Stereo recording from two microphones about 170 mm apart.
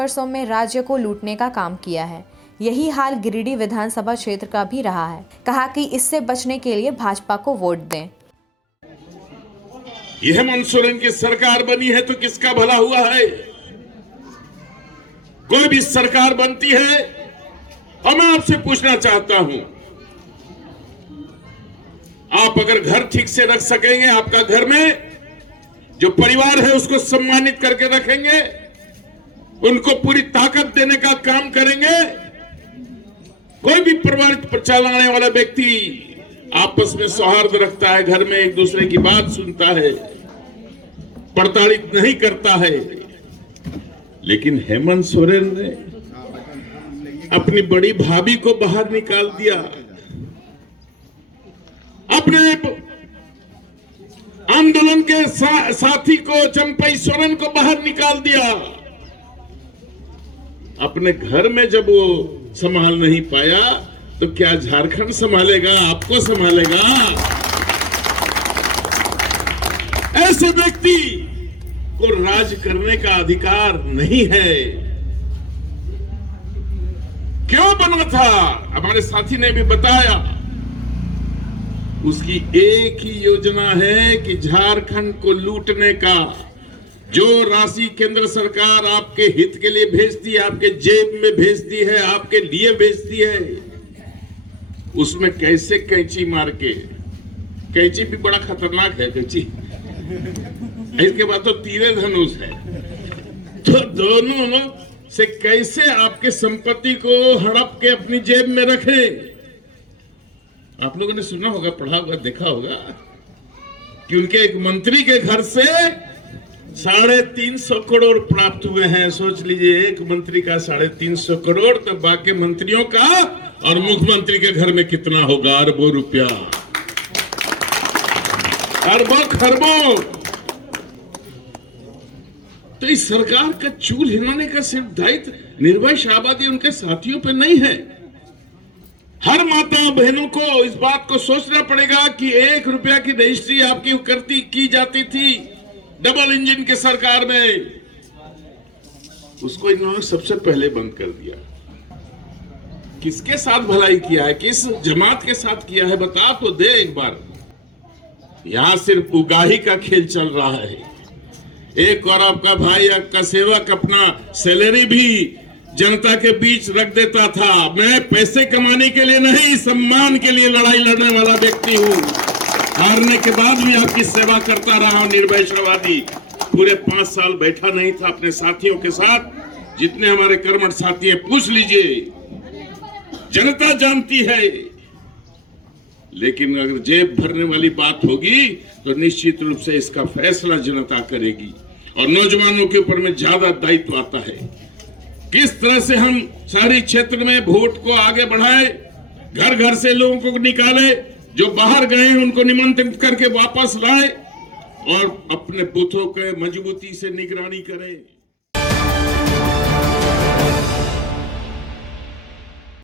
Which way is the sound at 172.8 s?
45° right (ahead or behind).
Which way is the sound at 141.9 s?
45° right (ahead or behind).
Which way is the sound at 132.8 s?
45° right (ahead or behind).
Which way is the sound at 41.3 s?
45° right (ahead or behind).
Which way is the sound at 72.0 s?
45° right (ahead or behind).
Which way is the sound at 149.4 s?
45° right (ahead or behind).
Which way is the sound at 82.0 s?
50° right (ahead or behind).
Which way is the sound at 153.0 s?
45° right (ahead or behind).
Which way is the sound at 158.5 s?
40° right (ahead or behind).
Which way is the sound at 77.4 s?
45° right (ahead or behind).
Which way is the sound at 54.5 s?
45° right (ahead or behind).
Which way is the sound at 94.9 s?
50° right (ahead or behind).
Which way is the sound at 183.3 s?
45° right (ahead or behind).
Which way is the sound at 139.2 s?
45° right (ahead or behind).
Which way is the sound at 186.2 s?
45° right (ahead or behind).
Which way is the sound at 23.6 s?
45° right (ahead or behind).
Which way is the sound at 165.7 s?
45° right (ahead or behind).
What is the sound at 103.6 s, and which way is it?
Speech, 50° right (ahead or behind).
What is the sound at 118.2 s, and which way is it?
A man's voice, 45° right (ahead or behind).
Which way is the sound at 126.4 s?
80° right.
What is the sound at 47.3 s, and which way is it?
A man's voice, 45° right (ahead or behind).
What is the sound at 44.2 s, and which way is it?
A man's voice, 45° right (ahead or behind).